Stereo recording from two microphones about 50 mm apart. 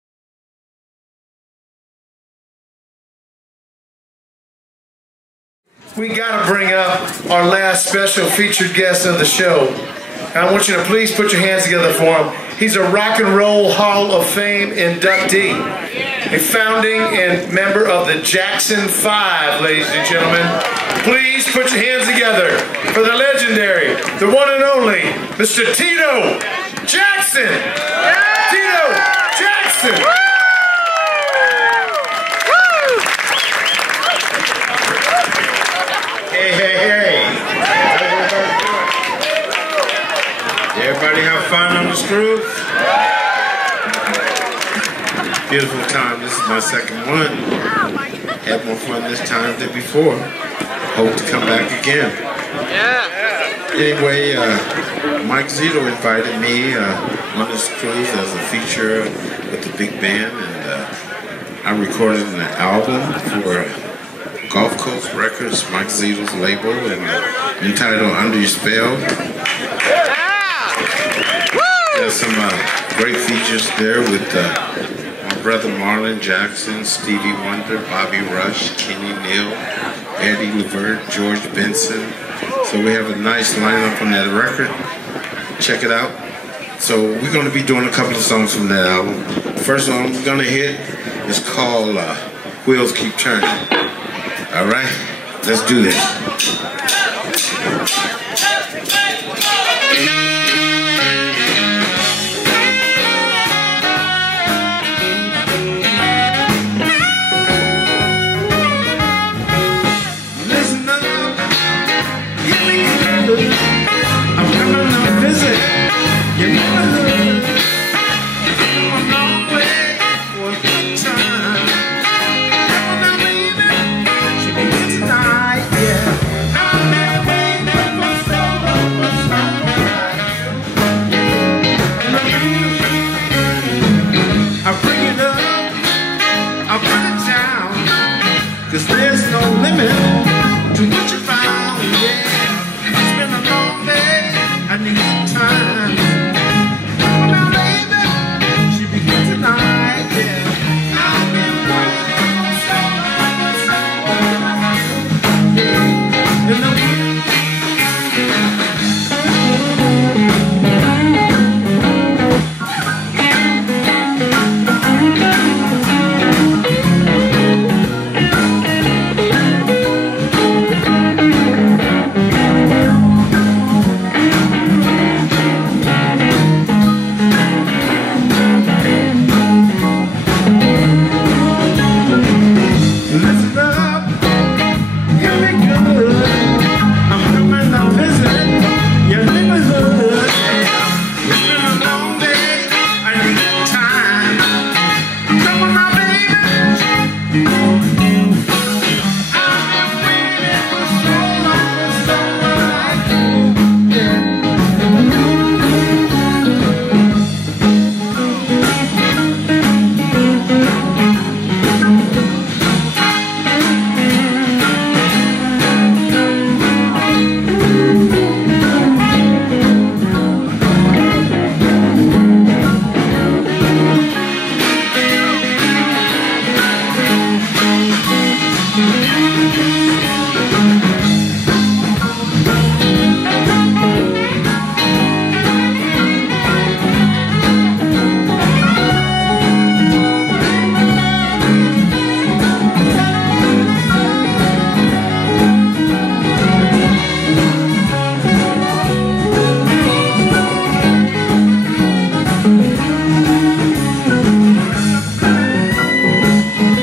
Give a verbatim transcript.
We got to bring up our last special featured guest of the show. And I want you to please put your hands together for him. He's a Rock and Roll Hall of Fame inductee, a founding and member of the Jackson Five, ladies and gentlemen. Please put your hands together for the legendary, the one and only, Mister Tito Jackson. Tito Jackson. Hey, hey, hey. Everybody have fun on this cruise? Beautiful time. This is my second one. Had more fun this time than before. Hope to come back again. Yeah. Anyway, uh, Mike Zito invited me uh, on this cruise as a feature with the big band, and uh, I recorded an album for Gulf Coast Records, Mike Zito's label, and uh, entitled Under Your Spell. Yeah. There's some uh, great features there with uh, my brother Marlon Jackson, Stevie Wonder, Bobby Rush, Kenny Neal, Eddie Levert, George Benson. So we have a nice lineup on that record. Check it out. So we're going to be doing a couple of songs from that album. The first one we're going to hit is called uh, Wheels Keep Turning. All right, let's do this. Listen up, give me good. I'm coming to visit your neighborhood. You've been a long way for a good time. Come on, baby. Tonight, yeah. I've been waiting for so long for someone like you. I bring it up, I bring it down, 'cause there's no limit to what you found, yeah. It's been a long day, I need time. Come on, baby, she begins tonight, yeah. I've been waiting for so long for someone like you. In the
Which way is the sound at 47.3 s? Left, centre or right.
Centre.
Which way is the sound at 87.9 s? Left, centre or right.
Left.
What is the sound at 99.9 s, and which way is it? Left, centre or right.
Music, centre.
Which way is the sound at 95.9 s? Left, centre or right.
Centre.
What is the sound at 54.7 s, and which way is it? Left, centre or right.
A man's voice, centre.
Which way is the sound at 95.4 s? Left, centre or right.
Left.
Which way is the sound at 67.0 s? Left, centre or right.
Right.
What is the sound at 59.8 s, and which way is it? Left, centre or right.
Speech, centre.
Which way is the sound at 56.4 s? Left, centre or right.
Left.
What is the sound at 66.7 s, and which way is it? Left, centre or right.
Speech, centre.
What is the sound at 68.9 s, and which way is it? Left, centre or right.
Chop, centre.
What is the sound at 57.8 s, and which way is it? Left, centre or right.
Speech, centre.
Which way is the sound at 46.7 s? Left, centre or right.
Centre.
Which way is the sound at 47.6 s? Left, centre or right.
Centre.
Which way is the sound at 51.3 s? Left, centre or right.
Centre.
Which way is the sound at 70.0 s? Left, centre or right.
Centre.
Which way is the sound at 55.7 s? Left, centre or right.
Centre.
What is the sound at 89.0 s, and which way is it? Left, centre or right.
Speech, centre.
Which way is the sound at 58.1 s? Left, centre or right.
Centre.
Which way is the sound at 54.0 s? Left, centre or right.
Left.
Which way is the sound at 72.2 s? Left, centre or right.
Centre.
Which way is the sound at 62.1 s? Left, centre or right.
Left.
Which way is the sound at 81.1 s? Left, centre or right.
Left.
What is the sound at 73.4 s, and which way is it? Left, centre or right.
Speech, centre.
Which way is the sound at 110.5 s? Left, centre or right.
Left.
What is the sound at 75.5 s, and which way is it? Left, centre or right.
Speech, centre.